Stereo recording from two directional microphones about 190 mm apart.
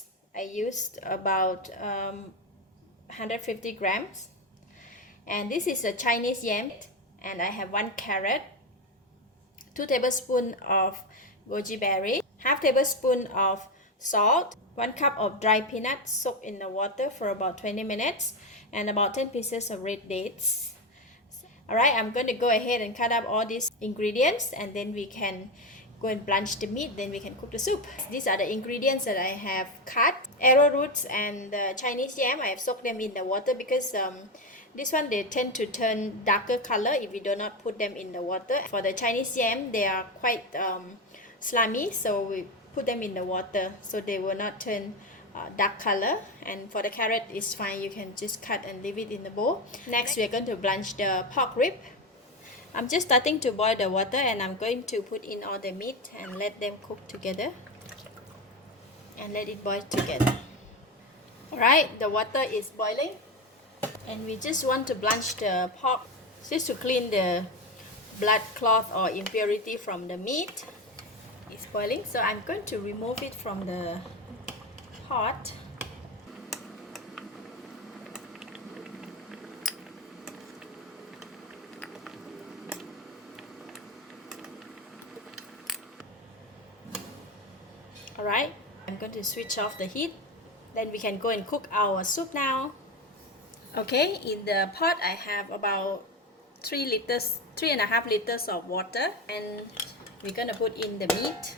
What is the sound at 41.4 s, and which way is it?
A woman's voice, 45° left (ahead or behind).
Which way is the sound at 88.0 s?
45° left (ahead or behind).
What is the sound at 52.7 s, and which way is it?
A woman's voice, 40° left (ahead or behind).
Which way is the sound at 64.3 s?
40° left (ahead or behind).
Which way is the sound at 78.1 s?
5° right (ahead or behind).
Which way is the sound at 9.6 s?
45° left (ahead or behind).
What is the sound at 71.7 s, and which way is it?
Speech, 50° left (ahead or behind).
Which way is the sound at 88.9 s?
40° left (ahead or behind).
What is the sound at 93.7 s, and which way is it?
A woman's voice, 60° left (ahead or behind).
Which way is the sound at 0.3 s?
40° left (ahead or behind).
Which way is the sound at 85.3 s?
Centre (ahead or behind).